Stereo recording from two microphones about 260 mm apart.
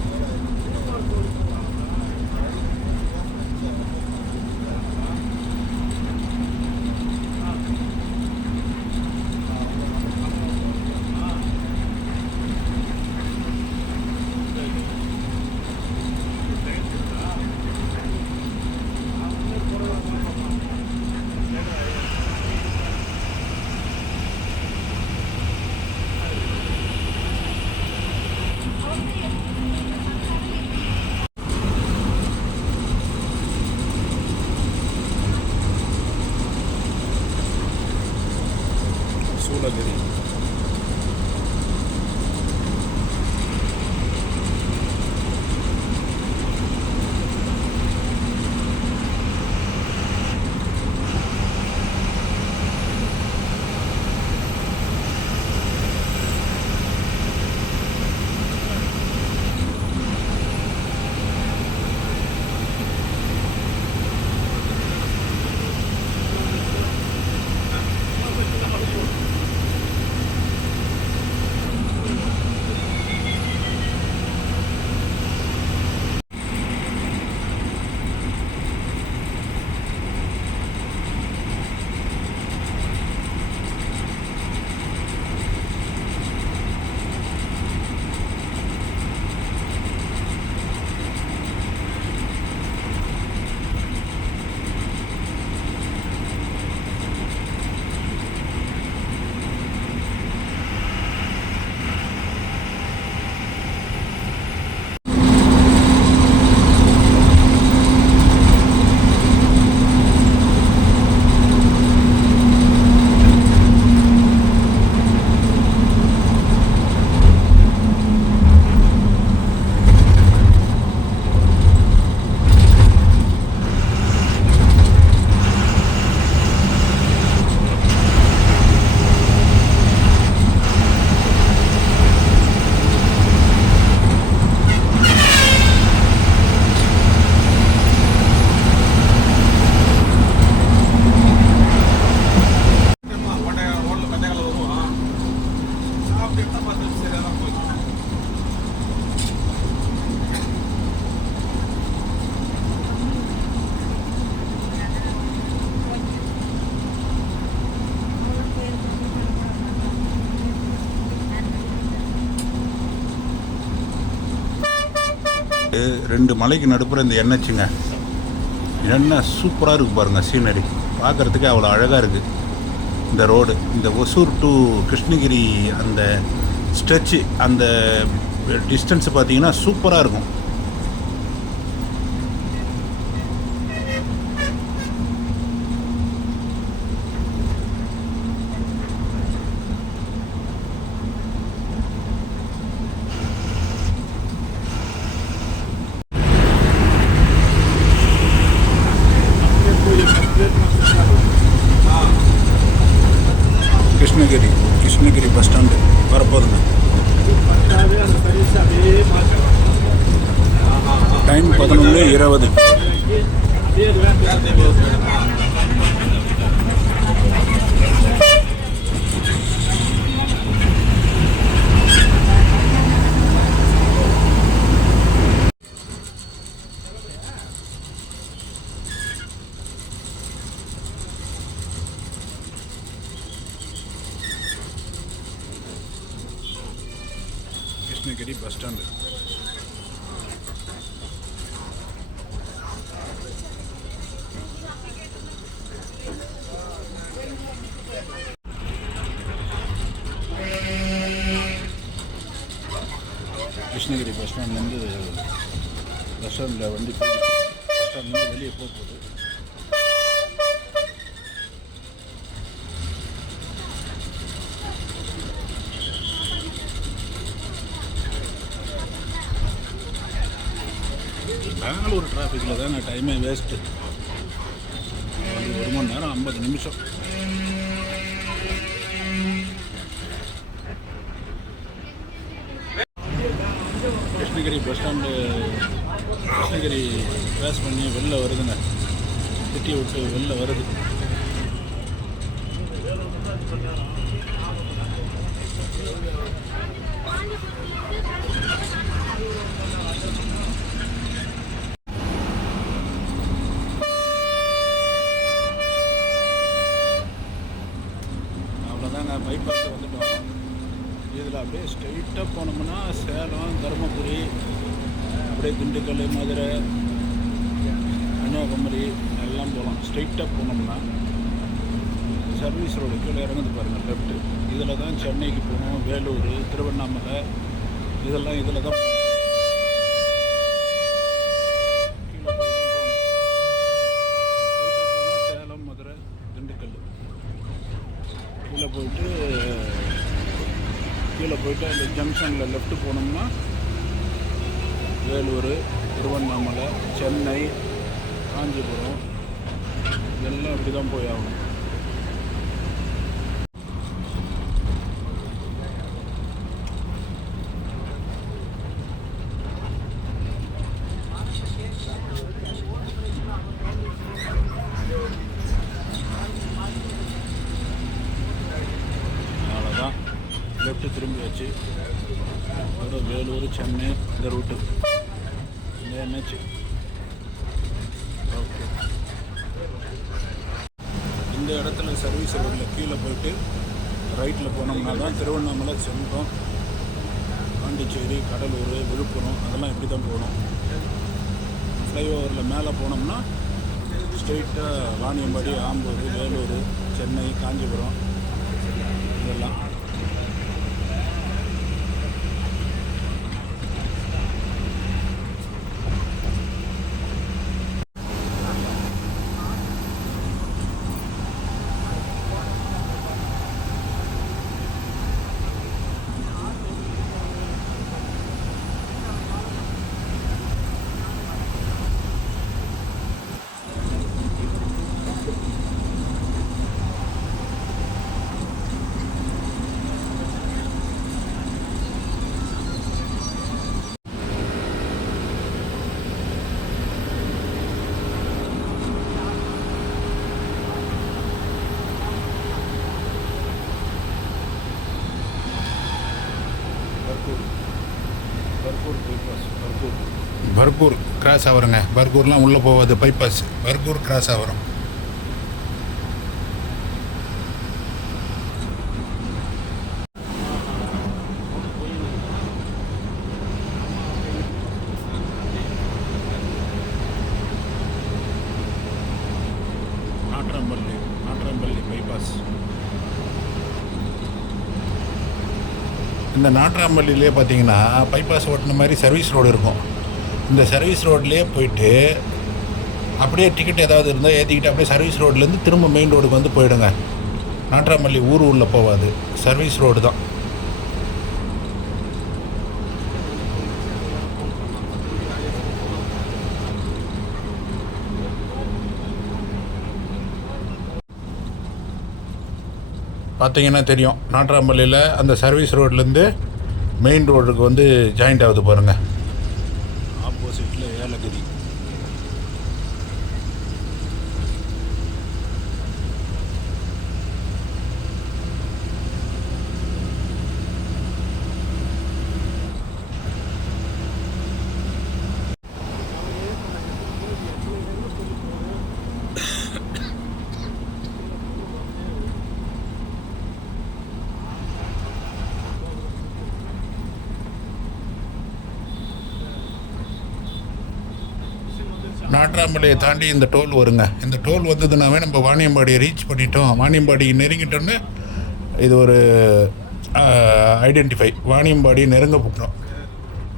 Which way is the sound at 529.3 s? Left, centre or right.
Centre.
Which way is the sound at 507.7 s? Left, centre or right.
Centre.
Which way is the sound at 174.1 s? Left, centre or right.
Centre.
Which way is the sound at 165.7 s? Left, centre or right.
Centre.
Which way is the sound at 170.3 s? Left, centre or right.
Centre.